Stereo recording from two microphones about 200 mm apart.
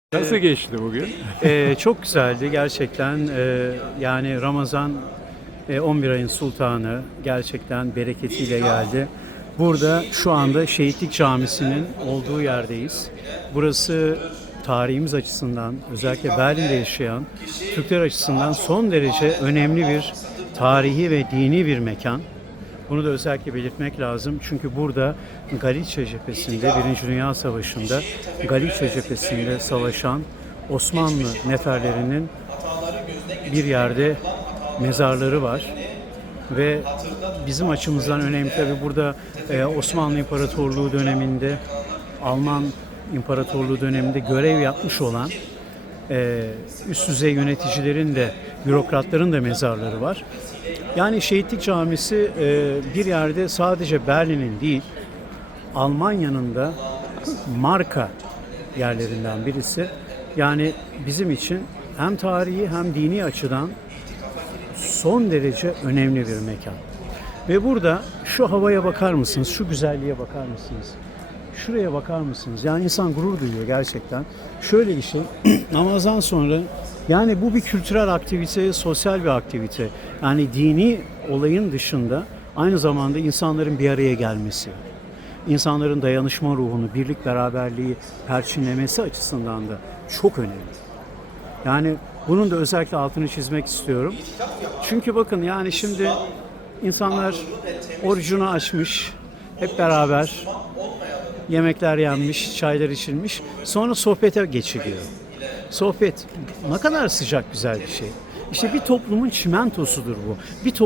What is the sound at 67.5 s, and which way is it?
Speech, centre (ahead or behind).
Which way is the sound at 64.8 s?
15° right (ahead or behind).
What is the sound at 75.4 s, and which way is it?
A man's voice, 35° left (ahead or behind).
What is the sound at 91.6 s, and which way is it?
A man's voice, 15° right (ahead or behind).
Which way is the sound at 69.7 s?
5° left (ahead or behind).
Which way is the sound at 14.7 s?
5° right (ahead or behind).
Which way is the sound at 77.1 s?
15° left (ahead or behind).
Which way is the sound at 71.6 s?
5° left (ahead or behind).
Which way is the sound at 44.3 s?
10° right (ahead or behind).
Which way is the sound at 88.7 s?
10° right (ahead or behind).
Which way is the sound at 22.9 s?
5° right (ahead or behind).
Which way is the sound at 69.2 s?
15° left (ahead or behind).